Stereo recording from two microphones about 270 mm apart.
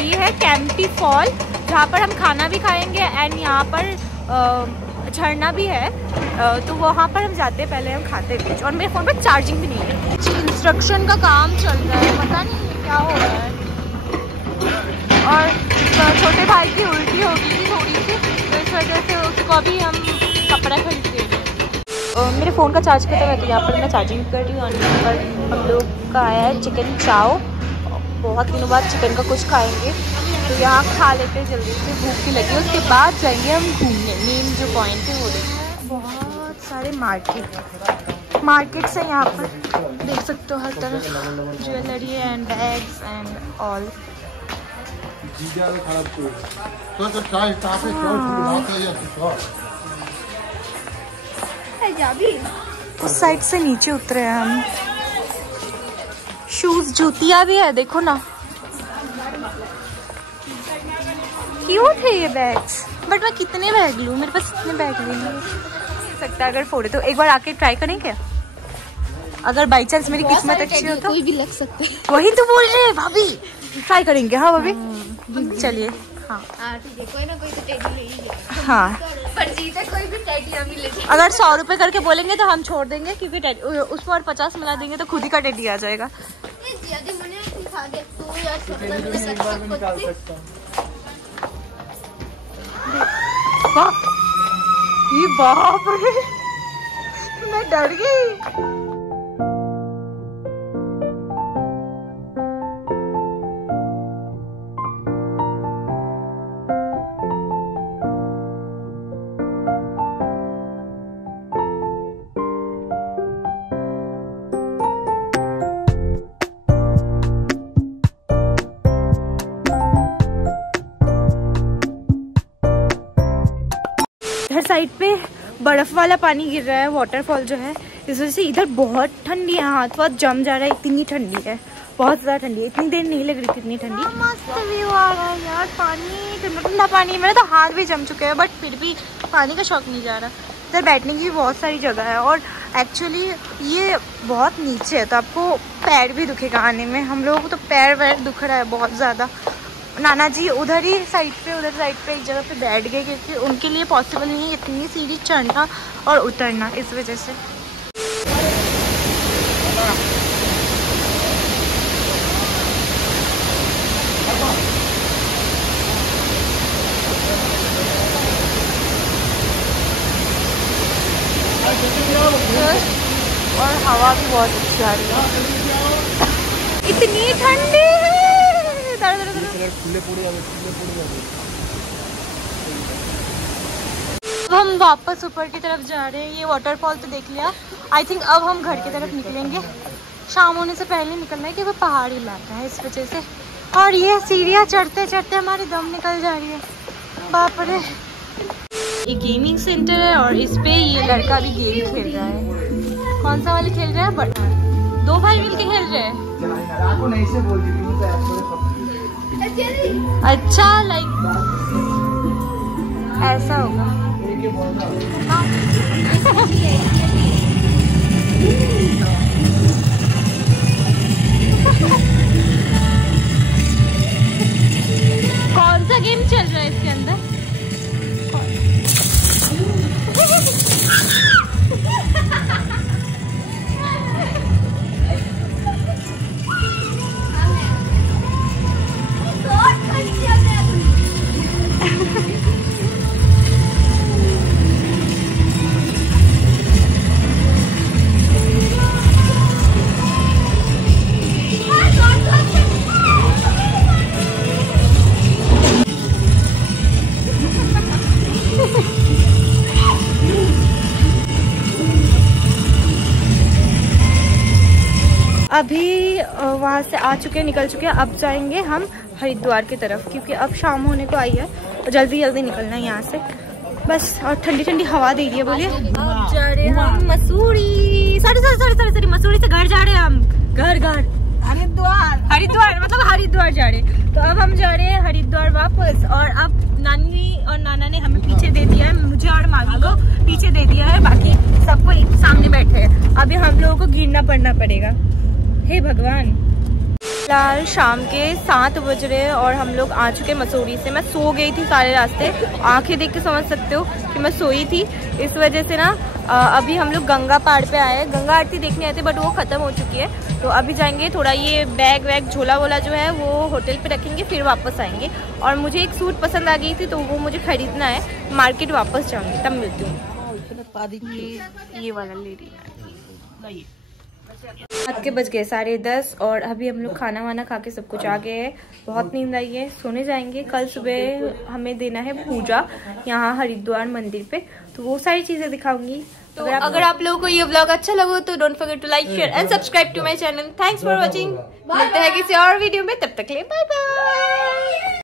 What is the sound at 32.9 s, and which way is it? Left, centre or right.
Speech, centre.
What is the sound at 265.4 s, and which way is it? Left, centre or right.
A woman's voice, centre.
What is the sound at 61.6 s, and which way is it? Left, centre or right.
A woman's voice, centre.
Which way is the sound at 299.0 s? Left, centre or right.
Centre.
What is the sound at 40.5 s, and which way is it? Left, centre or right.
Speech, centre.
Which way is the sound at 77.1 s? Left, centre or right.
Right.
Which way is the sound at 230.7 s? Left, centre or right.
Centre.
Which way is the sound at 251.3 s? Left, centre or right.
Centre.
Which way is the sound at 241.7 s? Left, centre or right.
Centre.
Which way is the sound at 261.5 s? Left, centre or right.
Centre.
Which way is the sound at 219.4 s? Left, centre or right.
Centre.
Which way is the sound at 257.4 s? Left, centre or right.
Centre.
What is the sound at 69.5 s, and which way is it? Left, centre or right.
Speech, centre.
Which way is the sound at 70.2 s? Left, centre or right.
Left.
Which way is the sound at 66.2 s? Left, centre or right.
Centre.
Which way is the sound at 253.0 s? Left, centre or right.
Centre.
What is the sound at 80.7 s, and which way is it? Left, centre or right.
A woman's voice, centre.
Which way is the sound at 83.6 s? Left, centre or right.
Centre.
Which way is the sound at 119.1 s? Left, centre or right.
Centre.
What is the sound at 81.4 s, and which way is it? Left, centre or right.
A woman's voice, centre.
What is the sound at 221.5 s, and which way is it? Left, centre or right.
Vehicle, left.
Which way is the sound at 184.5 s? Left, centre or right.
Centre.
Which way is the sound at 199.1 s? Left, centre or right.
Right.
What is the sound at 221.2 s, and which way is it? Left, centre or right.
Vehicle, centre.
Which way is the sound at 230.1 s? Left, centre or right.
Left.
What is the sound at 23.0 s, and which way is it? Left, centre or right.
Speech, centre.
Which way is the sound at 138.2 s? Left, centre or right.
Centre.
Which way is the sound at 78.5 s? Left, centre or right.
Centre.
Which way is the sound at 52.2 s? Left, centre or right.
Right.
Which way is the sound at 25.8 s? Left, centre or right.
Centre.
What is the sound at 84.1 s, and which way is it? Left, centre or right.
Speech, centre.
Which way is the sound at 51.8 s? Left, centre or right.
Right.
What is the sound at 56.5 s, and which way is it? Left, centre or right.
Speech, centre.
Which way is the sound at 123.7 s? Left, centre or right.
Centre.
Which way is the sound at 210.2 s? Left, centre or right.
Centre.